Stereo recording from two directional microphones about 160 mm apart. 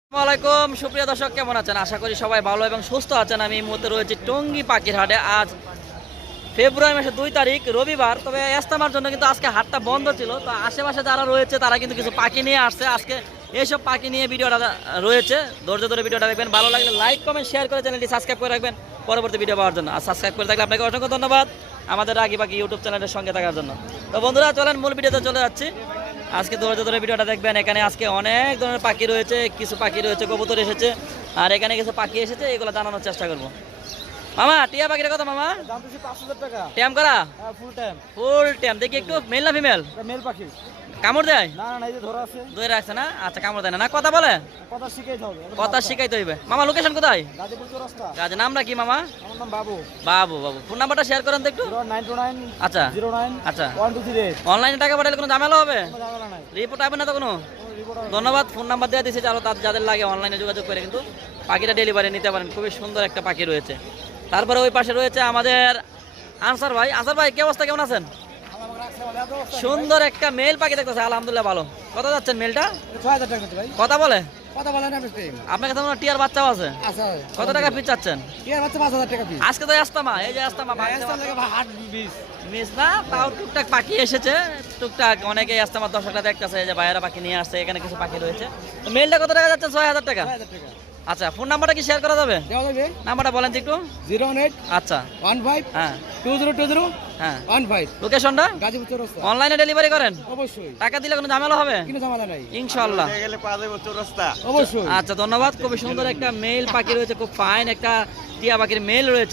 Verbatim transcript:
আসসালামাইকুম সুপ্রিয় দর্শক, কেমন আছেন? আশা করি সবাই ভালো এবং সুস্থ আছেন। আমি এই মুহূর্তে রয়েছি টঙ্গী পাখির হাটে। আজ ফেব্রুয়ারি মাসের দুই তারিখ রবিবার। তবে ইস্তেমার জন্য কিন্তু আজকে হাটটা বন্ধ ছিল। তো আশেপাশে যারা রয়েছে তারা কিন্তু কিছু পাখি নিয়ে আসছে। আজকে এইসব পাখি নিয়ে ভিডিওটা রয়েছে, ধৈর্য ধরে ভিডিওটা দেখবেন। ভালো লাগলে লাইক কমেন্ট শেয়ার করে চ্যানেলটি সাবস্ক্রাইব করে রাখবেন পরবর্তী ভিডিও পাওয়ার জন্য। আর সাবস্ক্রাইব করে থাকলে আপনাকে অসংখ্য ধন্যবাদ আমাদের রাগি পাখি ইউটিউব চ্যানেলের সঙ্গে থাকার জন্য। তো বন্ধুরা চলেন মূল ভিডিওতে চলে যাচ্ছি। আজকে ধৈর্য ধরে ভিডিওটা দেখবেন। এখানে আজকে অনেক ধরনের পাখি রয়েছে, কিছু পাখি রয়েছে কবুতর এসেছে, আর এখানে কিছু পাখি এসেছে, এগুলো জানানোর চেষ্টা করবো। মামা টিয়া পাখির কত মামা? পাঁচ হাজার টাকা ট্যাম করা, ফুল ট্যাম। ফুল ট্যাম দেখি একটু, মেল না ফিমেল? মেল পাখি। কামড় দেয় না? না, এই যে ধরা আছে, ধরে রাখছে না। আচ্ছা, কামড় দেয় না? না কথা বলে? কথা শিখাইতে হবে, কথা শিখাইতে হবে। মামা লোকেশন কোথায়? গাজীপুর চৌরাস্তা। গাজী। নামটা কি মামা? আমার নাম বাবু। বাবু বাবু ফোন নাম্বারটা শেয়ার করেন তো একটু। নাইন টু নাইন আচ্ছা জিরো নাইন আচ্ছা ওয়ান টু থ্রি এইট। অনলাইনে টাকা পাঠালে কোনো ঝামেলা হবে? কোনো ঝামেলা নাই। রিপোর্ট হবে না তো কোনো? ধন্যবাদ। ফোন নাম্বার দেওয়া দিয়েছে, আরো যাদের লাগে অনলাইনে যোগাযোগ করে কিন্তু পাখিটা ডেলিভারি নিতে পারেন। খুবই সুন্দর একটা পাখি রয়েছে। তারপরে ওই পাশে রয়েছে আমাদের আনসার ভাই। আনসার ভাই কি অবস্থা, কেমন আছেন? সুন্দর একটা মেল পাখি দেখতেছে, আলহামদুলিল্লাহ ভালো। কত যাচ্ছেন মেলটা? কথা বলে? কথা বলে না। আপনার কাছে মনে টিয়ার বাচ্চাও আছে? কত টাকা পিস চাচ্ছেন? টিয়ার বাচ্চা পাঁচ হাজার টাকা পিস। আজকে তো ইস্তেমা, এই যে ইস্তেমা হাট মিস মিস না, তাও টুকটাক পাখি এসেছে, টুকটাক অনেকে ইস্তেমার দর্শকরা দেখতেছে যে বাইরে পাখি নিয়ে আসছে। এখানে কিছু পাখি রয়েছে। তো মেলটা কত টাকা যাচ্ছে? ছয় হাজার টাকা। আচ্ছা, ফোন নাম্বারটা কি শেয়ার করা যাবে? নাম্বারটা বলেন একটু। জিরো ওয়ান এইট আচ্ছা ওয়ান ফাইভ হ্যাঁ টু জিরো টু জিরো হ্যাঁ ওয়ান ফাইভ। লোকেশনটা গাজীপুর চৌরাস্তা। অনলাইনে ডেলিভারি করেন? অবশ্যই। টাকা দিলে কোনো ঝামেলা হবে? কোনো ঝামেলা নাই ইনশাআল্লাহ। গেলে গাজীপুর চৌরাস্তা অবশ্যই। আচ্ছা ধন্যবাদ। খুব সুন্দর একটা মেল পাখি রয়েছে, খুব ফাইন একটা টিয়া পাখির মেল রয়েছে।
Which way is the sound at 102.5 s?
Centre (ahead or behind).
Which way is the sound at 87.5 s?
5° right (ahead or behind).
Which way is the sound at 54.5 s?
Centre (ahead or behind).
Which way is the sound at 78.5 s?
65° left (ahead or behind).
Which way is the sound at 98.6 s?
65° left (ahead or behind).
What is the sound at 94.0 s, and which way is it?
Speech, 65° left (ahead or behind).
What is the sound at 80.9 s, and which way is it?
A man's voice, 60° left (ahead or behind).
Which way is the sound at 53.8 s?
20° right (ahead or behind).